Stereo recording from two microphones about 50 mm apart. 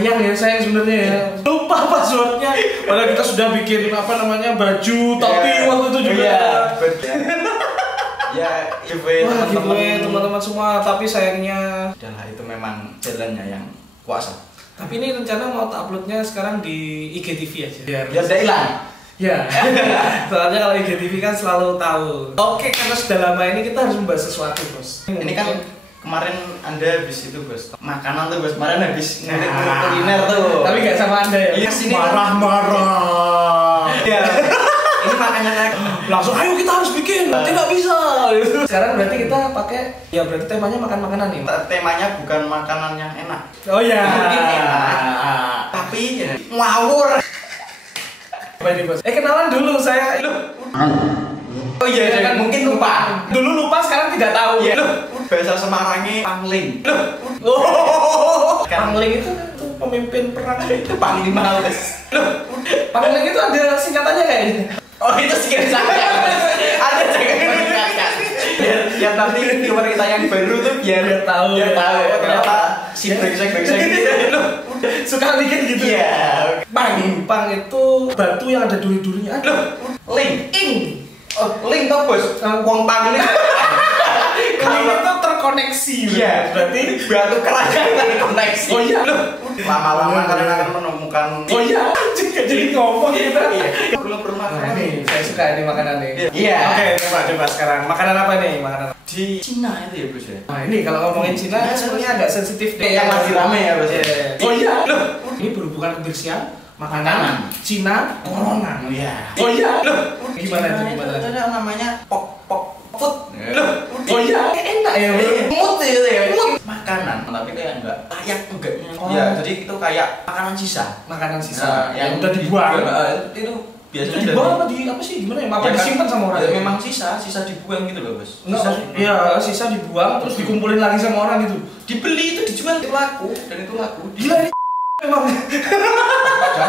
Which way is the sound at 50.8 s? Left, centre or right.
Left.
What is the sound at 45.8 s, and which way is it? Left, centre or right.
A woman's voice, centre.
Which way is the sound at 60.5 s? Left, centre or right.
Centre.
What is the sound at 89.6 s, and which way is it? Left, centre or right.
Speech, centre.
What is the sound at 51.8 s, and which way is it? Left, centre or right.
A woman's voice, centre.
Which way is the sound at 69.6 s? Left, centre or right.
Centre.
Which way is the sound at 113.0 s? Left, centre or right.
Centre.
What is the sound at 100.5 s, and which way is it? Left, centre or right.
Speech, centre.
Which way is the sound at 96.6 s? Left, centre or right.
Centre.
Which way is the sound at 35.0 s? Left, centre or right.
Centre.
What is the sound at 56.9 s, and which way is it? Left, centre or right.
A woman's voice, centre.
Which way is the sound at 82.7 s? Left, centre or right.
Left.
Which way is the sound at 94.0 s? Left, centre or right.
Centre.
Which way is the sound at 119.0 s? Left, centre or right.
Centre.